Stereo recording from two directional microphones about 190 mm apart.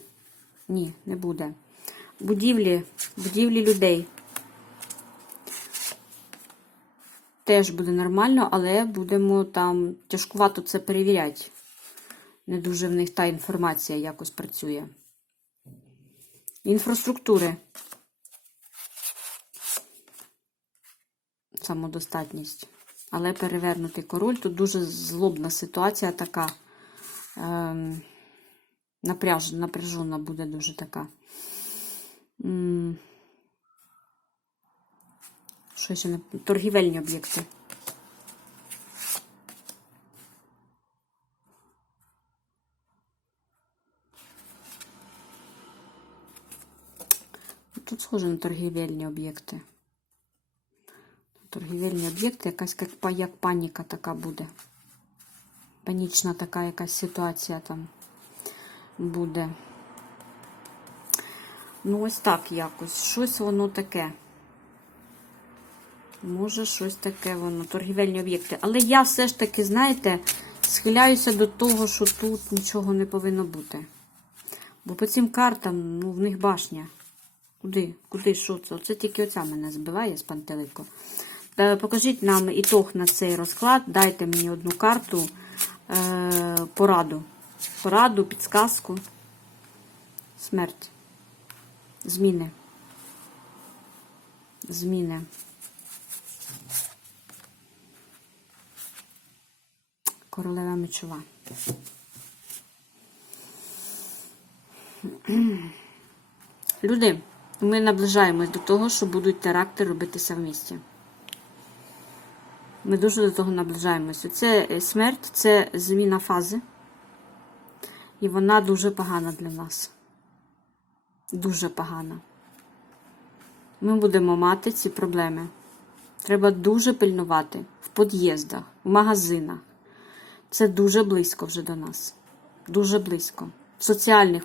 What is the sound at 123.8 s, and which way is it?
A woman's voice, 15° left (ahead or behind).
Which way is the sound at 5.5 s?
15° right (ahead or behind).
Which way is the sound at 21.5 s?
15° left (ahead or behind).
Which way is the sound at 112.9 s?
15° left (ahead or behind).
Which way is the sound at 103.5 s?
15° left (ahead or behind).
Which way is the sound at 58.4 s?
20° left (ahead or behind).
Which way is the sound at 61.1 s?
15° left (ahead or behind).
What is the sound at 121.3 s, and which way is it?
A woman's voice, 15° left (ahead or behind).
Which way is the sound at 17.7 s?
Centre (ahead or behind).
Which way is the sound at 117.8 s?
15° left (ahead or behind).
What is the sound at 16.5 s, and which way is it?
Speech, 20° left (ahead or behind).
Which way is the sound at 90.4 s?
15° left (ahead or behind).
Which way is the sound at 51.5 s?
20° left (ahead or behind).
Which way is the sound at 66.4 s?
15° left (ahead or behind).